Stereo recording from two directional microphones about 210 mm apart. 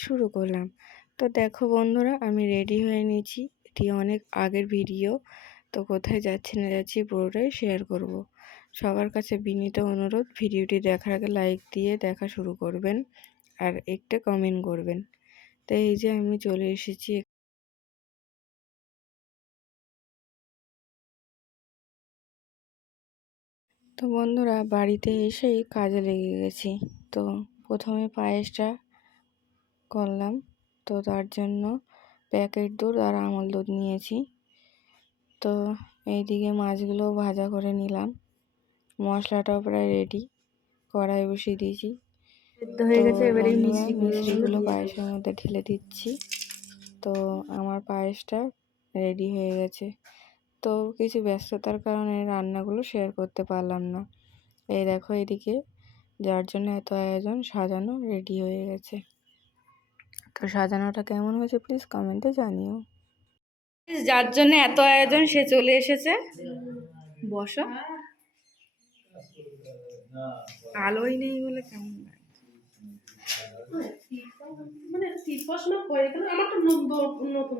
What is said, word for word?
শুরু করলাম। তো দেখো বন্ধুরা, আমি রেডি হয়ে নিয়েছি। এটি অনেক আগের ভিডিও, তো কোথায় যাচ্ছি না যাচ্ছি পুরোটাই শেয়ার করব। সবার কাছে বিনীত অনুরোধ, ভিডিওটি দেখার আগে লাইক দিয়ে দেখা শুরু করবেন আর একটা কমেন্ট করবেন। তো এই যে আমি চলে এসেছি। তো বন্ধুরা, বাড়িতে এসেই কাজে লেগে গেছি। তো প্রথমে পায়েসটা করলাম, তো তার জন্য প্যাকেট দুধ আর আমল দুধ নিয়েছি। তো এইদিকে মাছগুলো ভাজা করে নিলাম, মশলাটাও প্রায় রেডি, কড়াই বসিয়ে দিয়েছি। হয়ে গেছে, এবারে মিষ্টিগুলো পায়েসের মধ্যে ঢেলে দিচ্ছি। তো আমার পায়েসটা রেডি হয়ে গেছে। তো কিছু ব্যস্ততার কারণে রান্নাগুলো শেয়ার করতে পারলাম না। এই দেখো, এদিকে যার জন্য এত আয়োজন সাজানো রেডি হয়ে গেছে। তো সাজানোটা কেমন হয়েছে প্লিজ কমেন্টে জানিও। যার জন্য এত আয়োজন সে চলে এসেছে। বসো, আলোই নেই বলে কেমন মানে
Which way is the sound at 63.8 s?
5° right (ahead or behind).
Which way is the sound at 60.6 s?
20° left (ahead or behind).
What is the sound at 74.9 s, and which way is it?
Speech, 45° left (ahead or behind).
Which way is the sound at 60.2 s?
5° left (ahead or behind).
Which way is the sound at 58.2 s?
30° left (ahead or behind).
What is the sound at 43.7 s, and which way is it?
Speech, 35° left (ahead or behind).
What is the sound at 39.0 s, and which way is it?
Speech, 30° left (ahead or behind).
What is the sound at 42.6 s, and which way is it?
Music, 5° left (ahead or behind).